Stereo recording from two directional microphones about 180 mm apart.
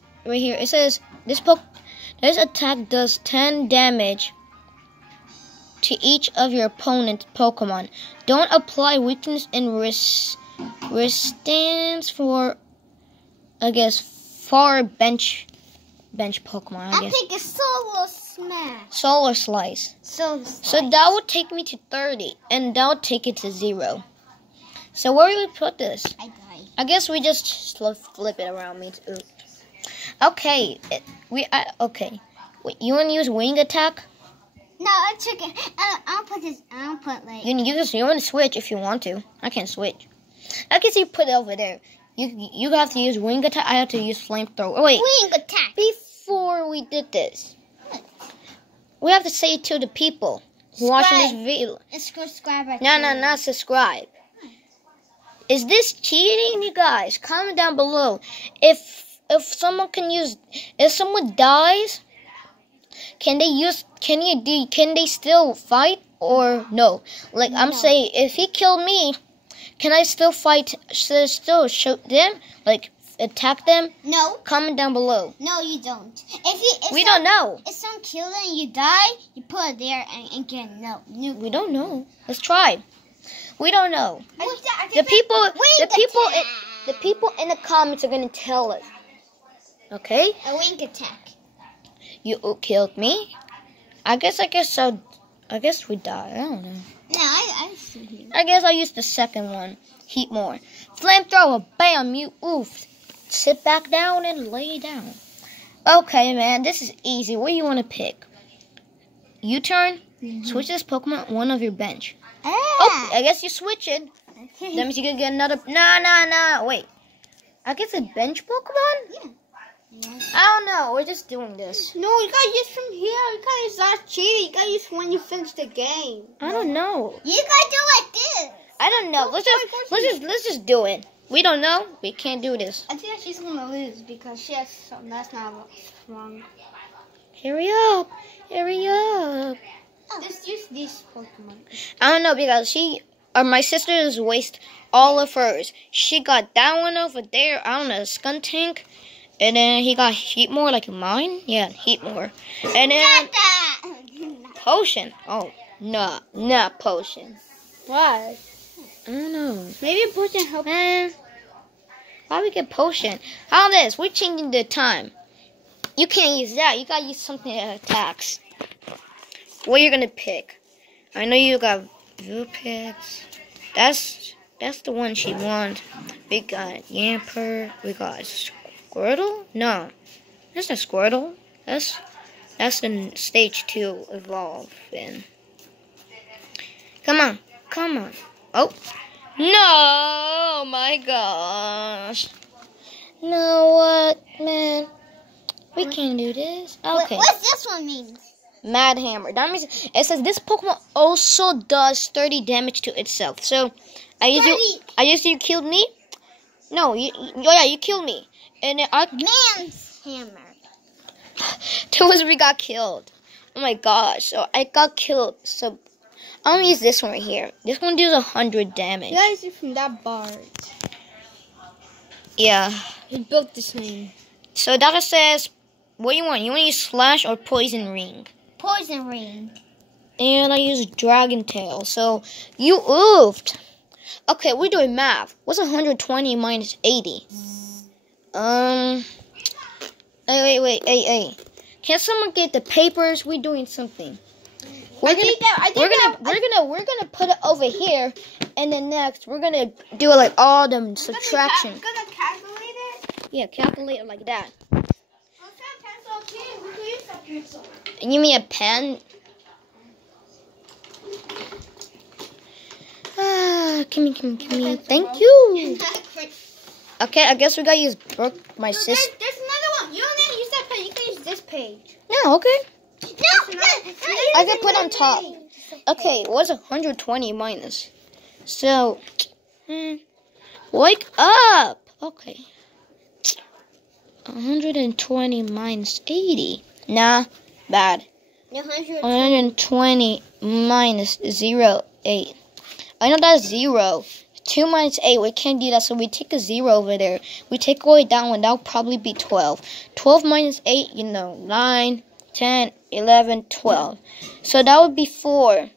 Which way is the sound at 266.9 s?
5° left (ahead or behind).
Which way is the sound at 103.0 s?
15° left (ahead or behind).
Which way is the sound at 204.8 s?
5° left (ahead or behind).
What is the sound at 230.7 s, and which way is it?
Speech, 35° left (ahead or behind).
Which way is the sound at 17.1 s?
15° right (ahead or behind).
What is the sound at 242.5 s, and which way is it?
Speech, 40° left (ahead or behind).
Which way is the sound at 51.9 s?
55° right (ahead or behind).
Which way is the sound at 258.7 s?
Centre (ahead or behind).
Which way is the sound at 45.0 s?
25° right (ahead or behind).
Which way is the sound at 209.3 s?
25° left (ahead or behind).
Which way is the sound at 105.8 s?
15° left (ahead or behind).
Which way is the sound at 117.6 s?
10° left (ahead or behind).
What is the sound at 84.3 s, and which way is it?
A child's voice, 20° right (ahead or behind).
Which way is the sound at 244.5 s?
20° left (ahead or behind).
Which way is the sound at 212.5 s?
Centre (ahead or behind).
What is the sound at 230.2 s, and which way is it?
A woman's voice, 10° left (ahead or behind).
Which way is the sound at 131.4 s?
5° left (ahead or behind).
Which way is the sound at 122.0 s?
45° right (ahead or behind).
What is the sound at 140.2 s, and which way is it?
A child's voice, 35° right (ahead or behind).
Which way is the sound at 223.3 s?
30° right (ahead or behind).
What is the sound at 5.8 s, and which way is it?
A woman's voice, 5° left (ahead or behind).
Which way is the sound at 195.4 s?
10° left (ahead or behind).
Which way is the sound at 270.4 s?
25° right (ahead or behind).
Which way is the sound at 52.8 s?
Centre (ahead or behind).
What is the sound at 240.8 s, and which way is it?
Speech, 15° left (ahead or behind).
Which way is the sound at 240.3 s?
30° left (ahead or behind).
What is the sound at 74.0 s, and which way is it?
Child singing, 25° right (ahead or behind).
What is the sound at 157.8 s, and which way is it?
A child's voice, 30° right (ahead or behind).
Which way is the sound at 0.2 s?
10° left (ahead or behind).